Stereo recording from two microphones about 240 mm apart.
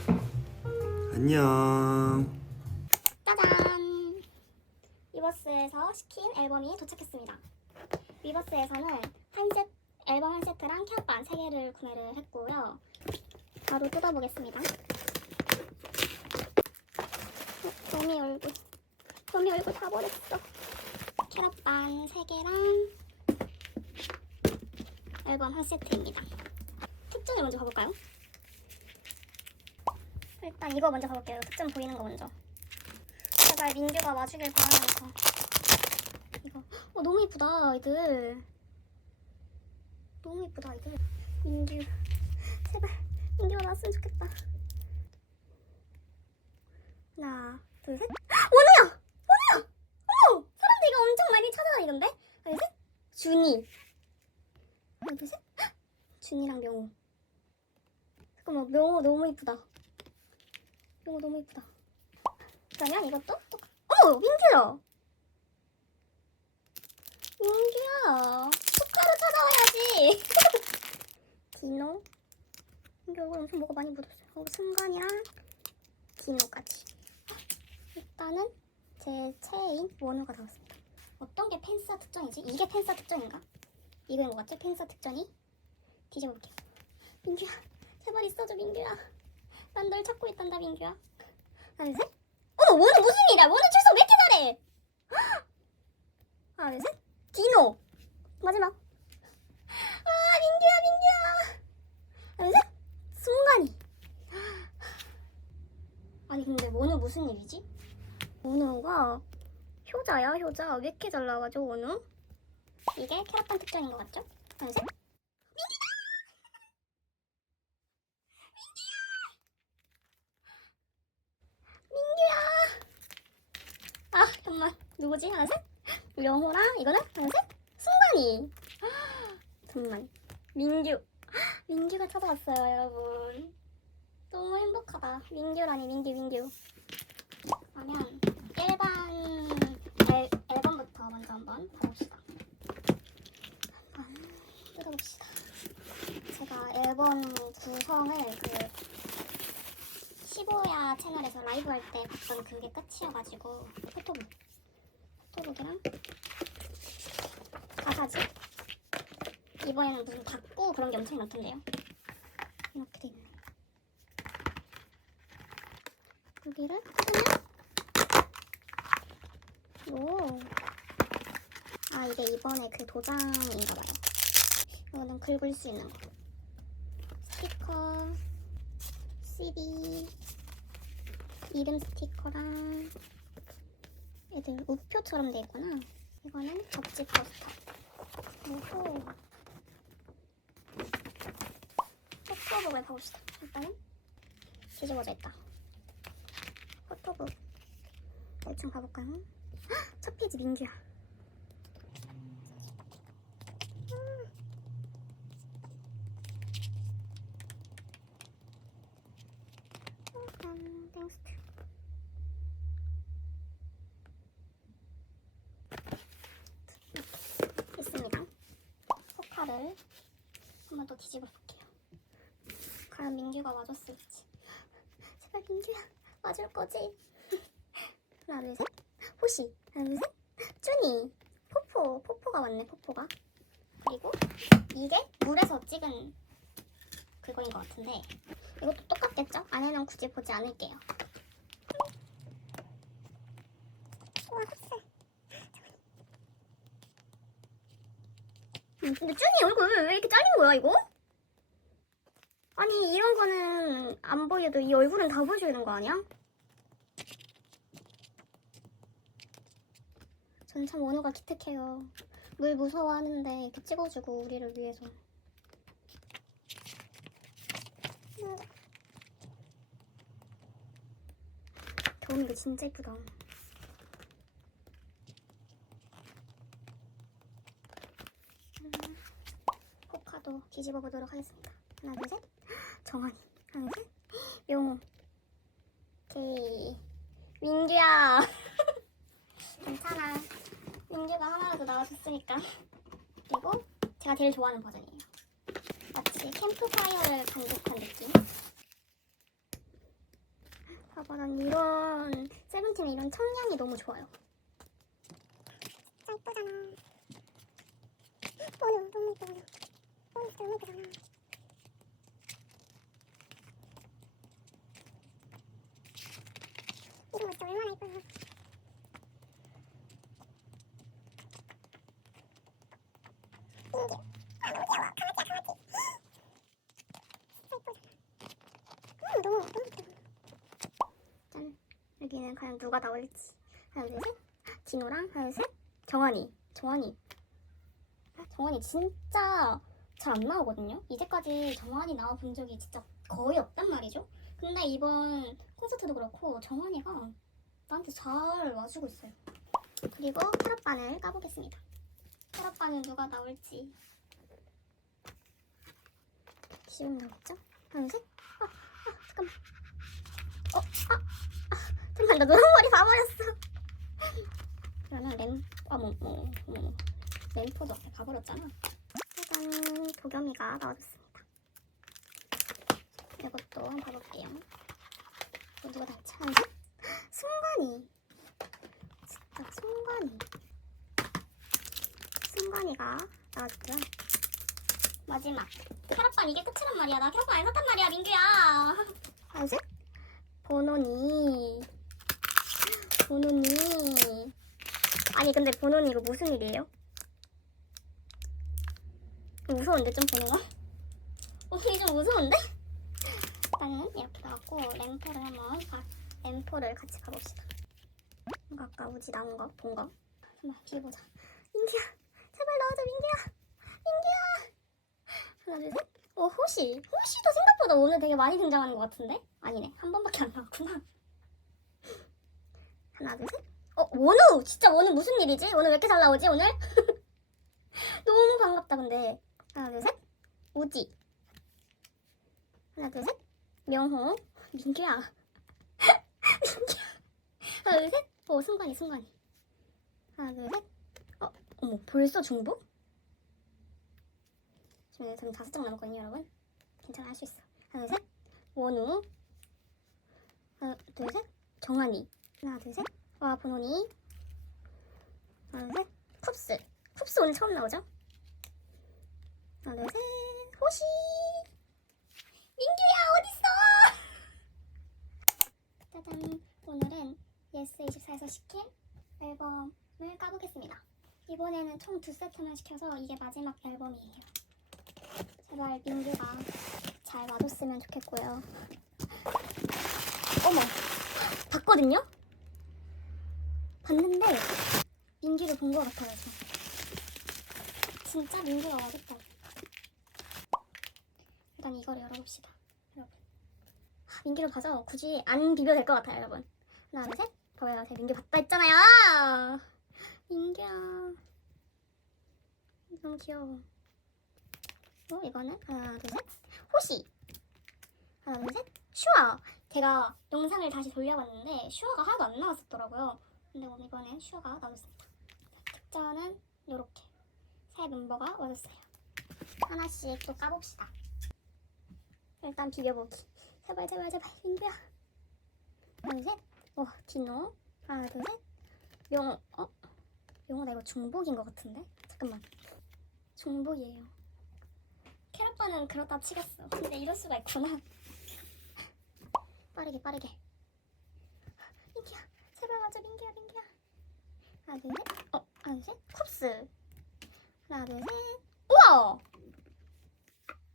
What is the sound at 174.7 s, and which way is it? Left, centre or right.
A woman's voice, centre.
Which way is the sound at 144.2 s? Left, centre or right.
Centre.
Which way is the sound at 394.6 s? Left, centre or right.
Centre.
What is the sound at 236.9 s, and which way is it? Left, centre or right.
Cutlery, centre.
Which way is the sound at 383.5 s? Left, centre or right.
Centre.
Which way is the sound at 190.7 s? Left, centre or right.
Centre.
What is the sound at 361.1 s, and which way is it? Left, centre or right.
Beatboxing, centre.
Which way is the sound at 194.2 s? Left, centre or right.
Centre.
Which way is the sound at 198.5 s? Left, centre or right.
Centre.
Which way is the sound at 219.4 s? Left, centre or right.
Centre.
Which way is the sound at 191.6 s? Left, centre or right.
Centre.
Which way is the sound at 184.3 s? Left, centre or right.
Centre.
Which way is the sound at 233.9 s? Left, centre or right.
Centre.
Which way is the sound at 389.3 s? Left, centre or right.
Centre.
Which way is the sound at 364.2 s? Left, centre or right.
Centre.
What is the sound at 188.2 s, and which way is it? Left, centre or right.
Wild animals, centre.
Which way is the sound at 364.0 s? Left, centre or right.
Centre.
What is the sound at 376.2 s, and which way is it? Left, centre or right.
Speech, centre.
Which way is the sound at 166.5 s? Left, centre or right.
Centre.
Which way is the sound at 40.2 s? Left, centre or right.
Centre.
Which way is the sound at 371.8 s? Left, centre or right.
Centre.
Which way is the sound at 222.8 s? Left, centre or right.
Centre.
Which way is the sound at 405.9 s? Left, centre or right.
Centre.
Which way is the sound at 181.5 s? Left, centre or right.
Centre.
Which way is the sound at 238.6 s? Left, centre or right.
Centre.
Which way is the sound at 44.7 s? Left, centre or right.
Centre.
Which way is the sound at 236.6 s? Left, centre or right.
Centre.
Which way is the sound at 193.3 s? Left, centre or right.
Centre.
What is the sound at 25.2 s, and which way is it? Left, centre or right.
A woman's voice, centre.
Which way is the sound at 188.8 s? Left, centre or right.
Centre.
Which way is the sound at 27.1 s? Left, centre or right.
Left.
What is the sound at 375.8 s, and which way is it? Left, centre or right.
Speech, centre.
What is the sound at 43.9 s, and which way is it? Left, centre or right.
Speech, centre.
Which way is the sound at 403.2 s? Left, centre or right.
Centre.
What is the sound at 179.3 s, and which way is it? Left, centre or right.
Speech, centre.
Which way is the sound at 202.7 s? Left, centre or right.
Centre.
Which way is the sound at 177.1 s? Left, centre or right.
Centre.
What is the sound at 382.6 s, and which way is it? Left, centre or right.
Speech, centre.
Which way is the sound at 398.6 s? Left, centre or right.
Centre.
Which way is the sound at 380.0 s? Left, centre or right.
Centre.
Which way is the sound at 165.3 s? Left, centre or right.
Centre.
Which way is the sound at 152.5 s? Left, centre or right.
Centre.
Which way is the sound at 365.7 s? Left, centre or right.
Centre.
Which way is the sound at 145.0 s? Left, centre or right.
Centre.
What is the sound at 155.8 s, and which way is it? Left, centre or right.
A child's voice, centre.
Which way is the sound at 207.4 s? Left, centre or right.
Centre.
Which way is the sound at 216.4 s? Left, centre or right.
Centre.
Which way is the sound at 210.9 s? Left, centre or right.
Centre.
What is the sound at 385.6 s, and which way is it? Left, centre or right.
Speech, centre.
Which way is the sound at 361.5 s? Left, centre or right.
Centre.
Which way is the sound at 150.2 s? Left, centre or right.
Centre.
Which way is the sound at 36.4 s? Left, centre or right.
Centre.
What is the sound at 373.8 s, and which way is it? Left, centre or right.
Speech, centre.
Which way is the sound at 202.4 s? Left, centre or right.
Centre.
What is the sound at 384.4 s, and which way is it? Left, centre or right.
Computer keyboard, centre.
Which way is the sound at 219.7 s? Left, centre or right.
Centre.